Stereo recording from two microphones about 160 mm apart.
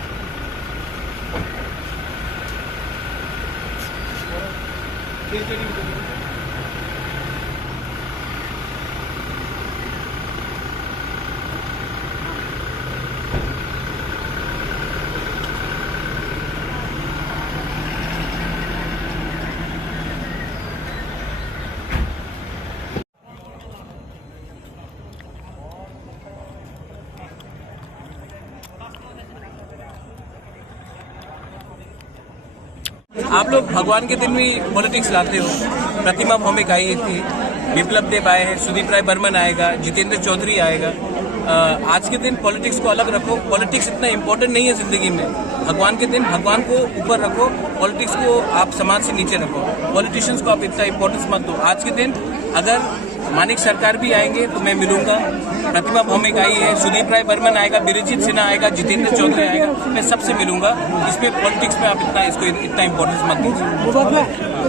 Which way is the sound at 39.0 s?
35° left (ahead or behind).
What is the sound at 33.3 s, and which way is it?
A man's voice, 30° left (ahead or behind).